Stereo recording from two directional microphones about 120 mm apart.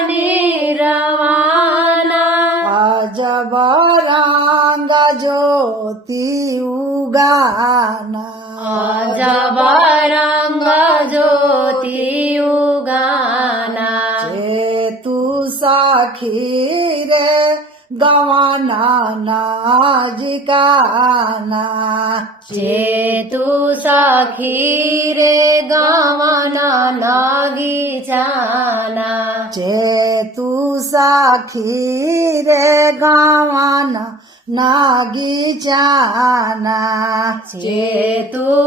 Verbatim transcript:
रवाना। अजब रंग ज्योति उगाना, अजब रंग ज्योति उगाना। चेतु सखी रे गवाना नाजिकाना, चेतु सखी रे गवाना नागिचाना। चेतु सखी रे गवाना नागिचाना। चेतु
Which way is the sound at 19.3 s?
45° right (ahead or behind).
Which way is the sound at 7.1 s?
30° right (ahead or behind).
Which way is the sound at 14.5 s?
50° right (ahead or behind).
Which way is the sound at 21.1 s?
45° right (ahead or behind).